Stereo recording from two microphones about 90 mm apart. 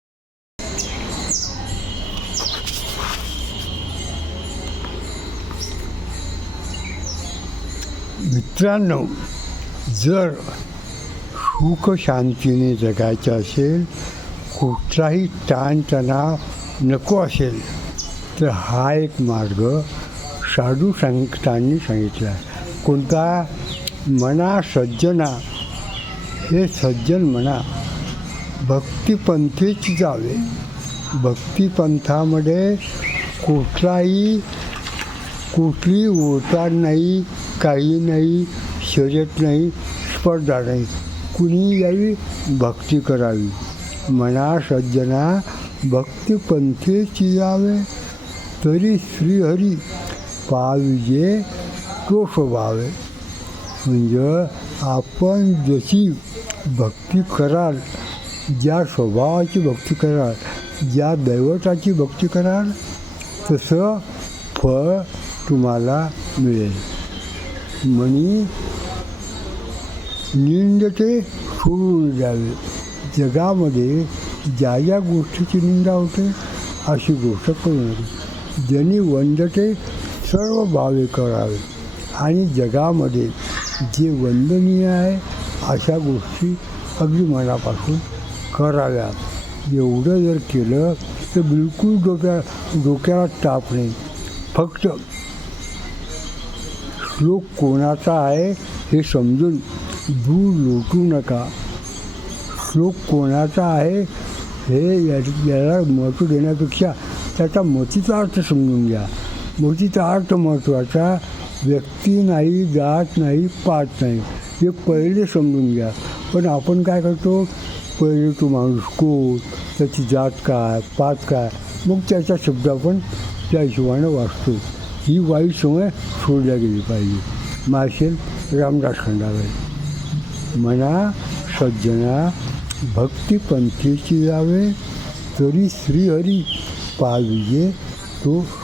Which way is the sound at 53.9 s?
20° right (ahead or behind).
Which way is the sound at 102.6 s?
30° right (ahead or behind).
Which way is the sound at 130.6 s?
25° right (ahead or behind).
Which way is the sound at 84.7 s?
20° right (ahead or behind).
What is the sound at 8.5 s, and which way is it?
Speech, 5° right (ahead or behind).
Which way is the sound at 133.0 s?
30° right (ahead or behind).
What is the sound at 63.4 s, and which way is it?
Speech, 30° right (ahead or behind).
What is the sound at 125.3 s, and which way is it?
Speech, 20° right (ahead or behind).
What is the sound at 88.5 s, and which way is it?
Speech, 25° right (ahead or behind).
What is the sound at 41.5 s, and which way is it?
Speech, 40° right (ahead or behind).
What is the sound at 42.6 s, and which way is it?
Speech, 5° right (ahead or behind).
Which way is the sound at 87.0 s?
30° right (ahead or behind).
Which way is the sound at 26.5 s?
15° right (ahead or behind).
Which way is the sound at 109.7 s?
30° right (ahead or behind).